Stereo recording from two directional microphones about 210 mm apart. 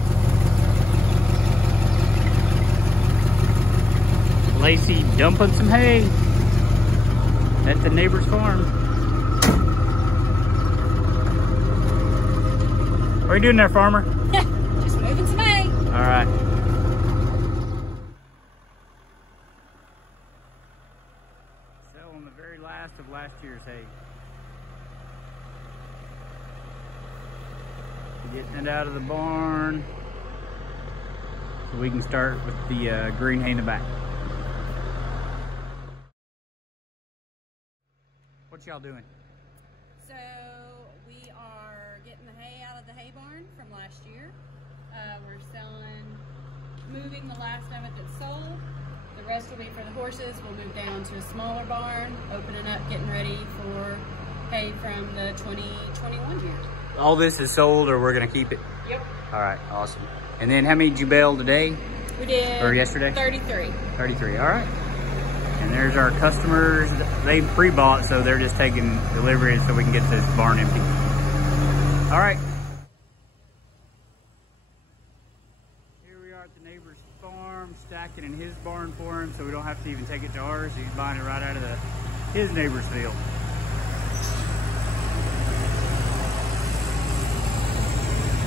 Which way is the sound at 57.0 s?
25° right (ahead or behind).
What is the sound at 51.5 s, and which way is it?
Speech, 45° right (ahead or behind).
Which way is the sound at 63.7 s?
50° right (ahead or behind).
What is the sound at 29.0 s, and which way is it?
Mantra, 50° right (ahead or behind).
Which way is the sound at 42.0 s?
45° right (ahead or behind).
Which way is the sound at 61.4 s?
50° right (ahead or behind).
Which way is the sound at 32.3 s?
25° right (ahead or behind).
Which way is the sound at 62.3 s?
30° right (ahead or behind).